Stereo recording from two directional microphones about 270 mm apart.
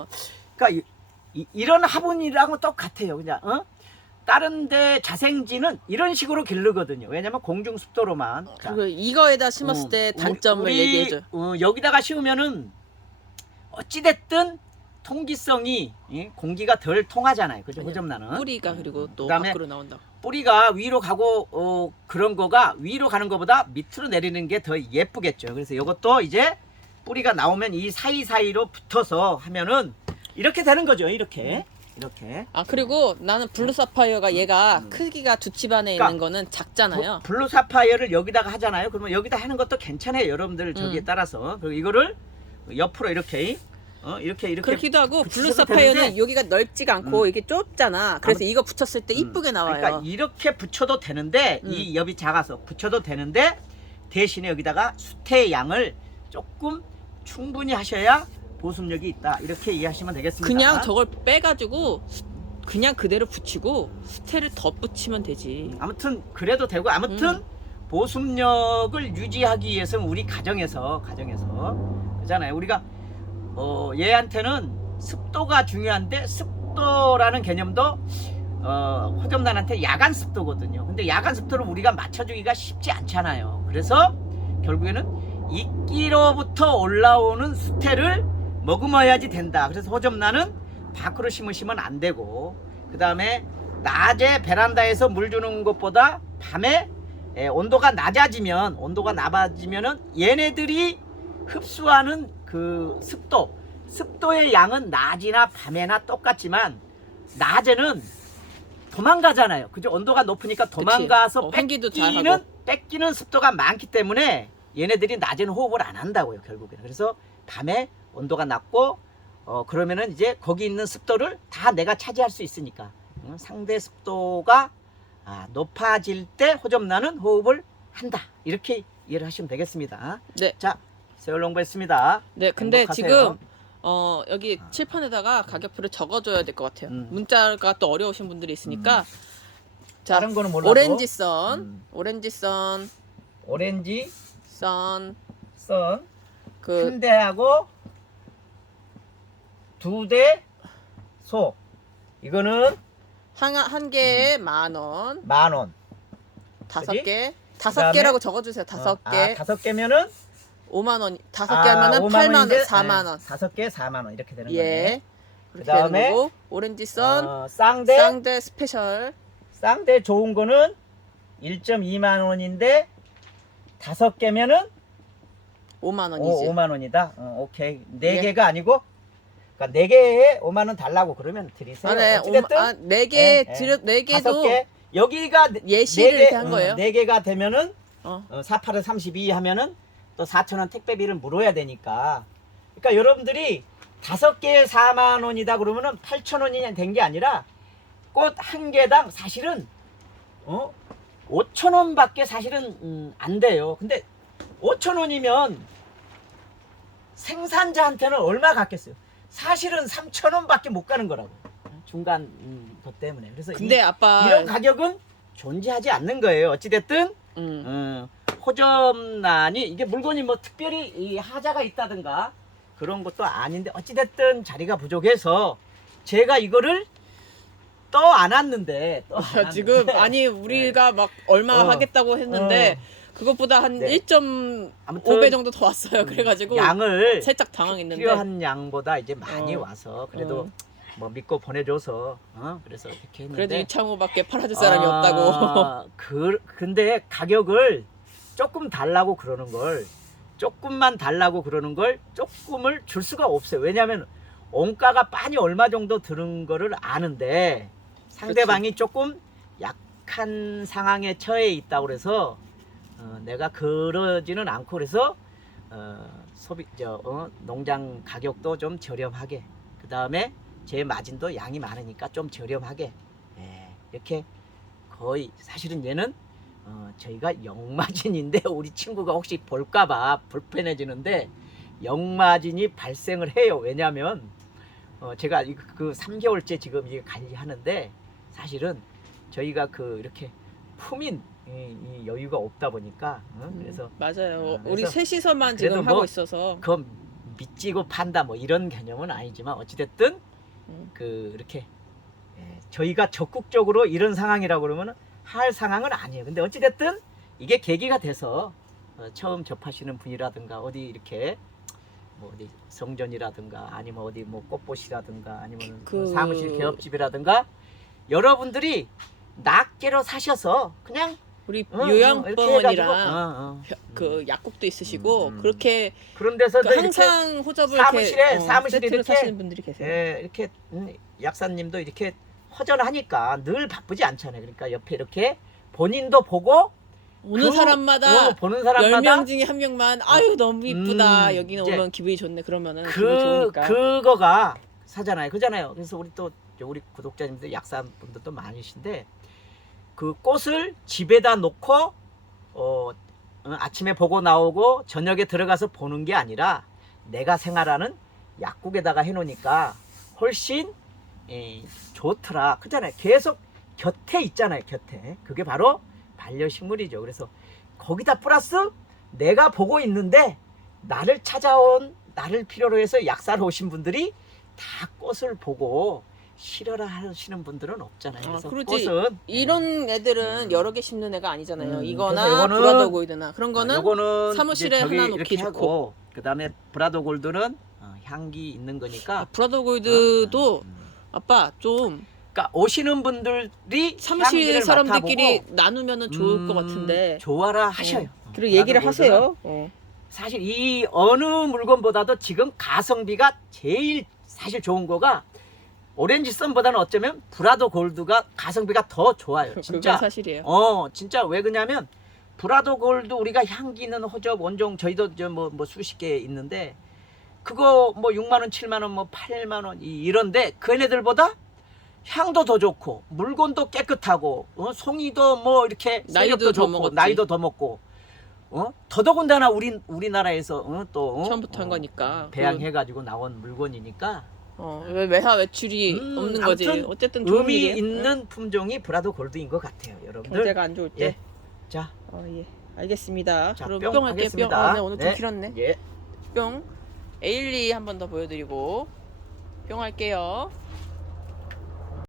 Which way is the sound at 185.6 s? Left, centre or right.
Centre.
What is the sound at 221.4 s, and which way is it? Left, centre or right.
Speech, centre.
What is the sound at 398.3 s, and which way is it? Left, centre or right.
Speech, right.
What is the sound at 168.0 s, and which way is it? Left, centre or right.
Speech, centre.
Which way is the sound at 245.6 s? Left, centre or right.
Centre.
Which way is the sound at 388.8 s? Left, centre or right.
Right.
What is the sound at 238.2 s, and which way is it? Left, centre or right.
Speech, centre.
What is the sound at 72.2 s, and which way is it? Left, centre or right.
Speech, centre.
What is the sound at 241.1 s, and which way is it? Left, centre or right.
Speech, centre.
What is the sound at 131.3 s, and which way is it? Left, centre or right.
A man's voice, centre.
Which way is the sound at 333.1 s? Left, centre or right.
Centre.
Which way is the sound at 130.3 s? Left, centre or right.
Centre.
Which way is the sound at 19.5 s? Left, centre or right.
Centre.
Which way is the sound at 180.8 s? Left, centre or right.
Centre.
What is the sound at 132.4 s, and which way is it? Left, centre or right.
Speech, right.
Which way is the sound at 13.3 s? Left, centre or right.
Centre.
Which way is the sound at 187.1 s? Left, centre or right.
Left.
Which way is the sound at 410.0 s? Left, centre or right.
Right.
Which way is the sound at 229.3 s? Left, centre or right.
Right.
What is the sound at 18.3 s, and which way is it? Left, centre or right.
Speech, centre.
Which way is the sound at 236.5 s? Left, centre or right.
Centre.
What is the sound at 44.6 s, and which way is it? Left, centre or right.
Speech, right.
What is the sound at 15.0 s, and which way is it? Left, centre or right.
Speech, centre.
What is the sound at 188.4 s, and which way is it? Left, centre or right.
Speech, centre.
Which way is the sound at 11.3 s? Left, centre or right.
Centre.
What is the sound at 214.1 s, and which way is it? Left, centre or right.
Speech, right.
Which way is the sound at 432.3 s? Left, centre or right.
Centre.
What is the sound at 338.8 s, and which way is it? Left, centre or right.
Speech, right.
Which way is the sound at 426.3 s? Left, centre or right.
Right.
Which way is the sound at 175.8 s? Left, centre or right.
Centre.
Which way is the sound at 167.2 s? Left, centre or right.
Left.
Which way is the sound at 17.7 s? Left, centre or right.
Centre.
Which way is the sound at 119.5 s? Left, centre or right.
Centre.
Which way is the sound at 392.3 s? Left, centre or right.
Centre.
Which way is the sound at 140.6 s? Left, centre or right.
Centre.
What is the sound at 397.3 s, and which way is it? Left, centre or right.
Speech, centre.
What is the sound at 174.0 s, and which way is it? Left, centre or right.
Speech, centre.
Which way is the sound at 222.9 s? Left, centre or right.
Centre.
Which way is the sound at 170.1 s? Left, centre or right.
Centre.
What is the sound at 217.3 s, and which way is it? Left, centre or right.
Speech, centre.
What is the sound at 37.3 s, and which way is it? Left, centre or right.
Speech, centre.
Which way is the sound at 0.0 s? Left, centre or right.
Centre.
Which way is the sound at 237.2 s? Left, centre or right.
Right.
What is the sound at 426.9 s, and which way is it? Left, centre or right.
A man's voice, centre.